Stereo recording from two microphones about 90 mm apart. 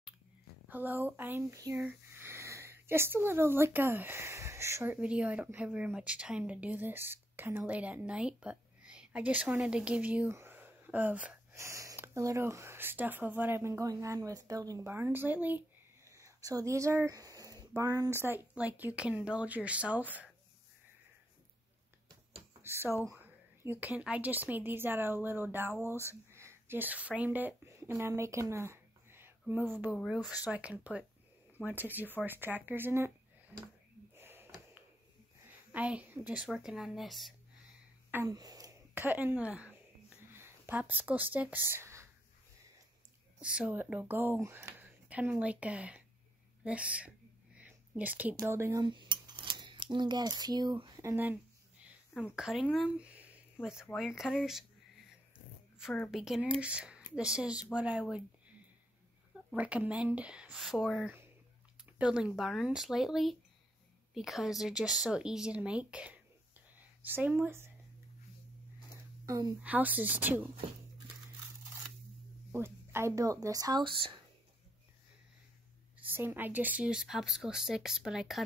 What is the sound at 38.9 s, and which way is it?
Cough, 20° right (ahead or behind).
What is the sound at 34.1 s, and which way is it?
Wheeze, 25° right (ahead or behind).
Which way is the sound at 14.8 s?
25° right (ahead or behind).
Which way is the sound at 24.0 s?
15° right (ahead or behind).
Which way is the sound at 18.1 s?
25° right (ahead or behind).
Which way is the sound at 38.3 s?
45° right (ahead or behind).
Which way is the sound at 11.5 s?
35° right (ahead or behind).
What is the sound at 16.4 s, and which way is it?
Speech, 35° right (ahead or behind).